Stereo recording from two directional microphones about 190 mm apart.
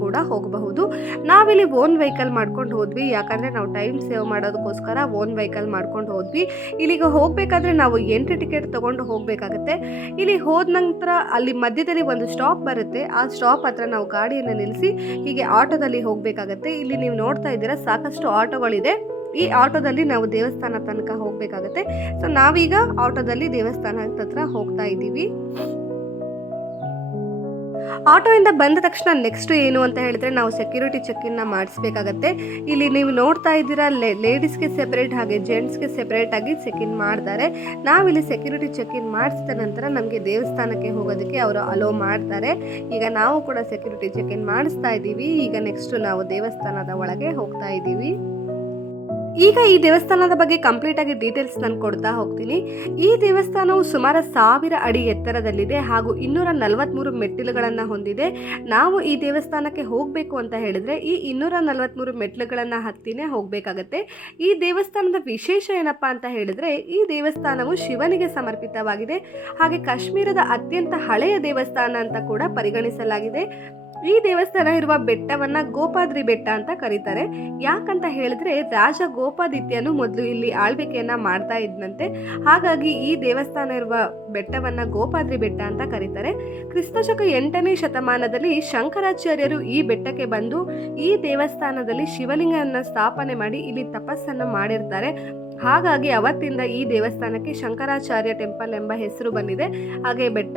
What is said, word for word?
ಕೂಡ ಹೋಗಬಹುದು. ನಾವಿಲ್ಲಿ ಓನ್ ವೆಹಿಕಲ್ ಮಾಡ್ಕೊಂಡು ಹೋದ್ವಿ, ಯಾಕಂದರೆ ನಾವು ಟೈಮ್ ಸೇವ್ ಮಾಡೋದಕ್ಕೋಸ್ಕರ ಓನ್ ವೆಹಿಕಲ್ ಮಾಡ್ಕೊಂಡು ಹೋದ್ವಿ. ಇಲ್ಲಿಗೆ ಹೋಗಬೇಕಾದ್ರೆ ನಾವು ಎಂಟ್ರಿ ಟಿಕೆಟ್ ತೊಗೊಂಡು ಹೋಗಬೇಕಾಗತ್ತೆ. ಇಲ್ಲಿ ಹೋದ ನಂತರ ಅಲ್ಲಿ ಮಧ್ಯದಲ್ಲಿ ಒಂದು ಸ್ಟಾಪ್ ಬರುತ್ತೆ, ಆ ಸ್ಟಾಪ್ ಹತ್ರ ನಾವು ಗಾಡಿಯನ್ನು ನಿಲ್ಲಿಸಿ ಹೀಗೆ ಆಟೋದಲ್ಲಿ ಹೋಗಬೇಕಾಗತ್ತೆ. ಇಲ್ಲಿ ನೀವು ನೋಡ್ತಾ ಇದ್ದೀರಾ ಸಾಕಷ್ಟು ಆಟೋಗಳಿದೆ. ಈ ಆಟೋದಲ್ಲಿ ನಾವು ದೇವಸ್ಥಾನ ತನಕ ಹೋಗಬೇಕಾಗತ್ತೆ. ಸೊ ನಾವೀಗ ಆಟೋದಲ್ಲಿ ದೇವಸ್ಥಾನದ ಹತ್ರ ಹೋಗ್ತಾ ಇದ್ದೀವಿ. ಆಟೋಯಿಂದ ಬಂದ ತಕ್ಷಣ ನೆಕ್ಸ್ಟ್ ಏನು ಅಂತ ಹೇಳಿದ್ರೆ ನಾವು ಸೆಕ್ಯೂರಿಟಿ ಚೆಕ್ಕಿನ್ನ ಮಾಡಿಸ್ಬೇಕಾಗತ್ತೆ. ಇಲ್ಲಿ ನೀವು ನೋಡ್ತಾ ಇದ್ದೀರಾ ಲೇಡೀಸ್ಗೆ ಸೆಪರೇಟ್ ಹಾಗೆ ಜೆಂಟ್ಸ್ಗೆ ಸೆಪರೇಟ್ ಆಗಿ ಚೆಕ್ ಇನ್ ಮಾಡ್ತಾರೆ. ನಾವಿಲ್ಲಿ ಸೆಕ್ಯೂರಿಟಿ ಚೆಕ್ ಇನ್ ಮಾಡಿಸಿದ ನಂತರ ನಮಗೆ ದೇವಸ್ಥಾನಕ್ಕೆ ಹೋಗೋದಕ್ಕೆ ಅವರು ಅಲೋ ಮಾಡ್ತಾರೆ. ಈಗ ನಾವು ಕೂಡ ಸೆಕ್ಯೂರಿಟಿ ಚೆಕ್ ಇನ್ ಮಾಡಿಸ್ತಾ ಇದ್ದೀವಿ. ಈಗ ನೆಕ್ಸ್ಟ್ ನಾವು ದೇವಸ್ಥಾನದ ಒಳಗೆ ಹೋಗ್ತಾ ಇದ್ದೀವಿ. ಈಗ ಈ ದೇವಸ್ಥಾನದ ಬಗ್ಗೆ ಕಂಪ್ಲೀಟ್ ಆಗಿ ಡೀಟೇಲ್ಸ್ ನಾನು ಕೊಡ್ತಾ ಹೋಗ್ತೀನಿ. ಈ ದೇವಸ್ಥಾನವು ಸುಮಾರು ಸಾವಿರ ಅಡಿ ಎತ್ತರದಲ್ಲಿದೆ ಹಾಗೂ ಇನ್ನೂರ ನಲವತ್ತ್ಮೂರು ಮೆಟ್ಟಿಲುಗಳನ್ನು ಹೊಂದಿದೆ. ನಾವು ಈ ದೇವಸ್ಥಾನಕ್ಕೆ ಹೋಗಬೇಕು ಅಂತ ಹೇಳಿದ್ರೆ ಈ ಇನ್ನೂರ ನಲವತ್ತ್ಮೂರು ಮೆಟ್ಟಿಲುಗಳನ್ನು ಹತ್ತಿನೇ ಹೋಗಬೇಕಾಗತ್ತೆ. ಈ ದೇವಸ್ಥಾನದ ವಿಶೇಷ ಏನಪ್ಪಾ ಅಂತ ಹೇಳಿದ್ರೆ ಈ ದೇವಸ್ಥಾನವು ಶಿವನಿಗೆ ಸಮರ್ಪಿತವಾಗಿದೆ. ಹಾಗೆ ಕಾಶ್ಮೀರದ ಅತ್ಯಂತ ಹಳೆಯ ದೇವಸ್ಥಾನ ಅಂತ ಕೂಡ ಪರಿಗಣಿಸಲಾಗಿದೆ. ಈ ದೇವಸ್ಥಾನ ಇರುವ ಬೆಟ್ಟವನ್ನ ಗೋಪಾದ್ರಿ ಬೆಟ್ಟ ಅಂತ ಕರೀತಾರೆ. ಯಾಕಂತ ಹೇಳಿದ್ರೆ ರಾಜ ಗೋಪಾದಿತ್ಯನು ಮೊದಲು ಇಲ್ಲಿ ಆಳ್ವಿಕೆಯನ್ನ ಮಾಡ್ತಾ ಇದ್ನಂತೆ. ಹಾಗಾಗಿ ಈ ದೇವಸ್ಥಾನ ಇರುವ ಬೆಟ್ಟವನ್ನ ಗೋಪಾದ್ರಿ ಬೆಟ್ಟ ಅಂತ ಕರೀತಾರೆ. ಕ್ರಿಸ್ತಶಕ ಎಂಟನೇ ಶತಮಾನದಲ್ಲಿ ಶಂಕರಾಚಾರ್ಯರು ಈ ಬೆಟ್ಟಕ್ಕೆ ಬಂದು ಈ ದೇವಸ್ಥಾನದಲ್ಲಿ ಶಿವಲಿಂಗನ ಸ್ಥಾಪನೆ ಮಾಡಿ ಇಲ್ಲಿ ತಪಸ್ಸನ್ನು ಮಾಡಿರ್ತಾರೆ. ಹಾಗಾಗಿ ಅವತ್ತಿಂದ ಈ ದೇವಸ್ಥಾನಕ್ಕೆ ಶಂಕರಾಚಾರ್ಯ ಟೆಂಪಲ್ ಎಂಬ ಹೆಸರು ಬಂದಿದೆ. ಹಾಗೆ ಬೆಟ್ಟ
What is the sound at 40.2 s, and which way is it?
A woman's voice, 15° right (ahead or behind).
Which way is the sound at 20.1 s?
15° right (ahead or behind).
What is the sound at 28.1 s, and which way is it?
A woman's voice, 10° right (ahead or behind).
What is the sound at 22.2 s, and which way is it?
A woman's voice, 20° right (ahead or behind).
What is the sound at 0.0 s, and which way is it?
Music, 15° right (ahead or behind).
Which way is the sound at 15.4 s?
15° right (ahead or behind).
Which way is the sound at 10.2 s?
10° right (ahead or behind).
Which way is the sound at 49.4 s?
15° right (ahead or behind).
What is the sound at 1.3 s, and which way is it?
A woman's voice, 10° right (ahead or behind).